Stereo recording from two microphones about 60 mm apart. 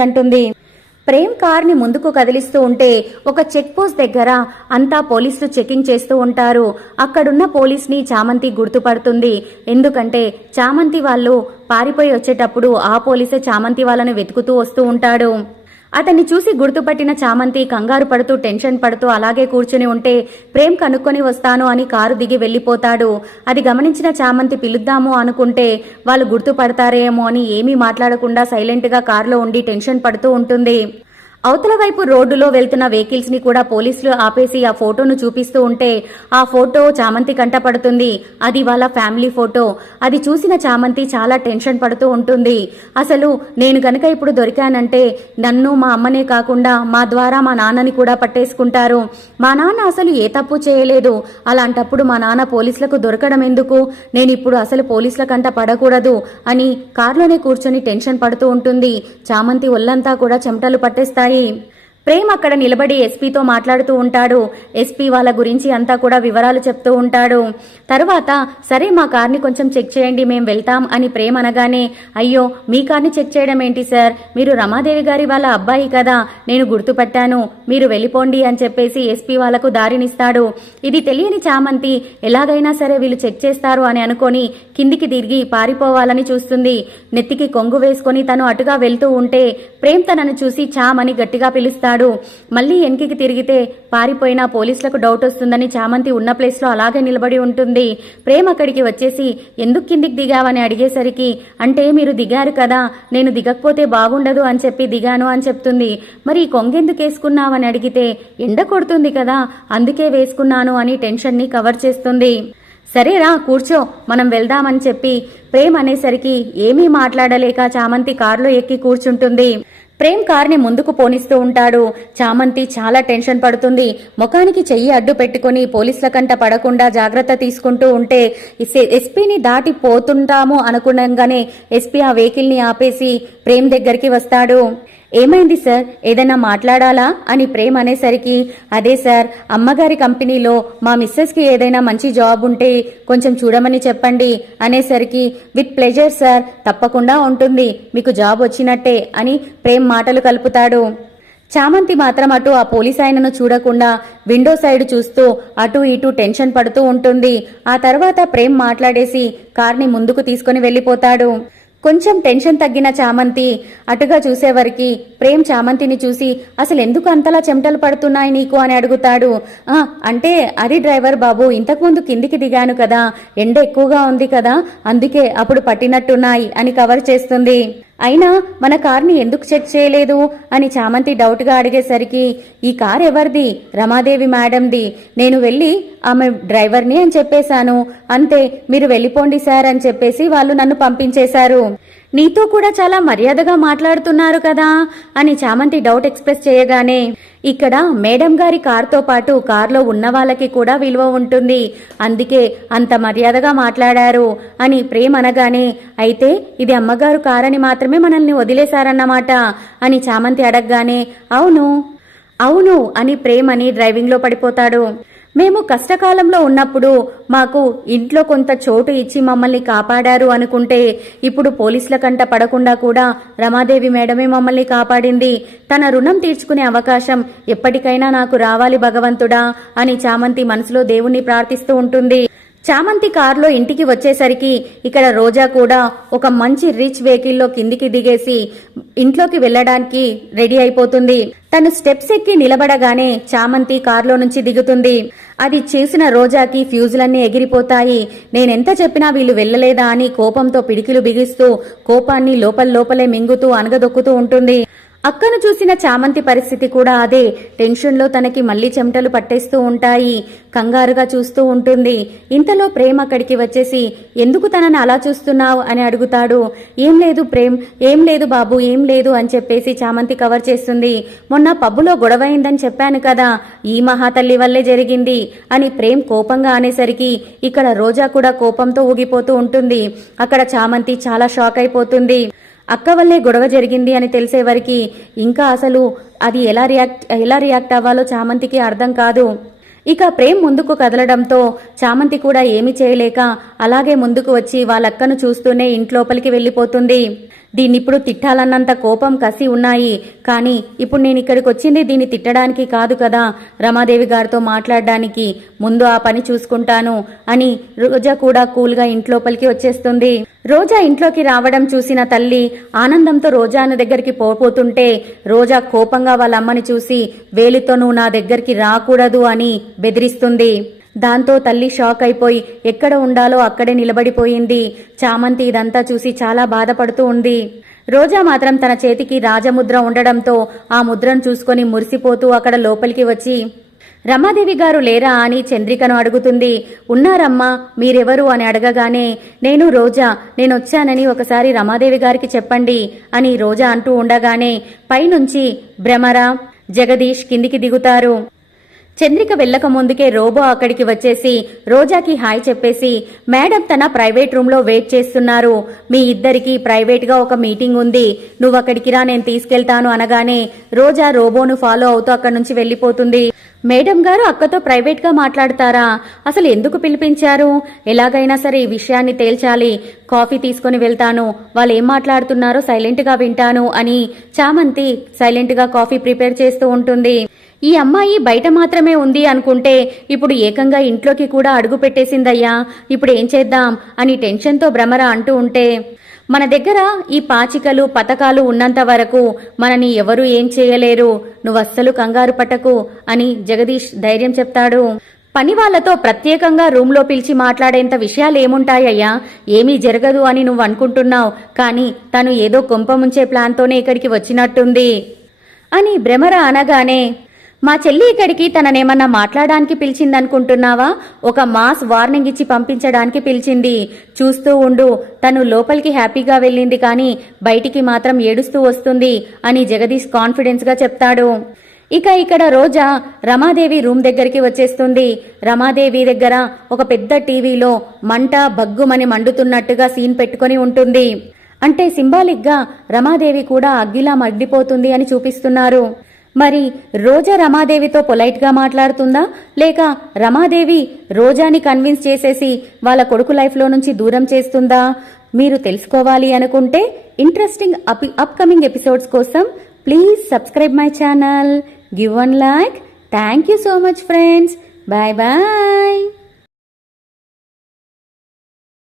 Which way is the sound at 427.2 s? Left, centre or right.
Right.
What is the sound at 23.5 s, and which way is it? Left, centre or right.
A woman's voice, right.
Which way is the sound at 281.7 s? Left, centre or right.
Right.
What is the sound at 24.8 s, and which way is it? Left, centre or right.
A woman's voice, right.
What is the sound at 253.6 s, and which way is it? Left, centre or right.
A woman's voice, right.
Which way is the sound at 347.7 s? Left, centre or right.
Right.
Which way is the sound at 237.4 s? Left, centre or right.
Right.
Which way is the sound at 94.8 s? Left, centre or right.
Centre.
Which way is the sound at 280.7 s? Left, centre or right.
Right.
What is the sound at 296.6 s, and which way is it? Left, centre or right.
A woman's voice, right.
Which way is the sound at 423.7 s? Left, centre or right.
Right.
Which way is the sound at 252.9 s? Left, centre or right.
Right.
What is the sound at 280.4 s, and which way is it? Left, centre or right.
A woman's voice, right.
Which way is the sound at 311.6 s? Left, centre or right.
Right.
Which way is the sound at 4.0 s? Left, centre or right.
Right.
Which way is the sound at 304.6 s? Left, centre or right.
Right.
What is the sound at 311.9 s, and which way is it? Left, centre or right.
A woman's voice, right.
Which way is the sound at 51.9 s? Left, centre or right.
Right.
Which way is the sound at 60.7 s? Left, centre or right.
Right.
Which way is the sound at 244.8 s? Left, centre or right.
Right.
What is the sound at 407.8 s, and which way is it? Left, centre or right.
A woman's voice, centre.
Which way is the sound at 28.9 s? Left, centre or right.
Right.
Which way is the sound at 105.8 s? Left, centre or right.
Right.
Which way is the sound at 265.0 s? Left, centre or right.
Right.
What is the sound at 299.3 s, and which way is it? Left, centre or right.
A woman's voice, right.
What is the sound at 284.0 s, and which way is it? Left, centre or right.
A woman's voice, right.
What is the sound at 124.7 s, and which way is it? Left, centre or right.
A woman's voice, right.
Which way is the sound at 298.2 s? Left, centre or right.
Right.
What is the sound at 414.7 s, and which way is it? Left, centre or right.
A woman's voice, right.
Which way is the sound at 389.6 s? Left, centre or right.
Centre.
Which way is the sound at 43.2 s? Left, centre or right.
Right.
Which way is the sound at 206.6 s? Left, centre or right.
Right.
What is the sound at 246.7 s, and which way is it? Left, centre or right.
A woman's voice, right.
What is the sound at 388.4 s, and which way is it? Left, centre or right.
A woman's voice, right.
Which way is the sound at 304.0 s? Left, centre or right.
Right.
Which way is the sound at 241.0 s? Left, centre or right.
Right.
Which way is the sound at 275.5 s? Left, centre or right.
Right.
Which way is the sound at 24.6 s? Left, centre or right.
Right.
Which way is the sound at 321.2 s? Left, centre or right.
Right.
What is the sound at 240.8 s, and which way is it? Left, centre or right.
A woman's voice, right.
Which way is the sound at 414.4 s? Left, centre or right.
Right.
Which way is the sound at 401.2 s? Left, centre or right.
Right.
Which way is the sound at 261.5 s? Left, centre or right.
Right.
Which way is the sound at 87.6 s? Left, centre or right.
Right.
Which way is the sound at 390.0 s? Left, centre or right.
Right.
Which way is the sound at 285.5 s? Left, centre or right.
Right.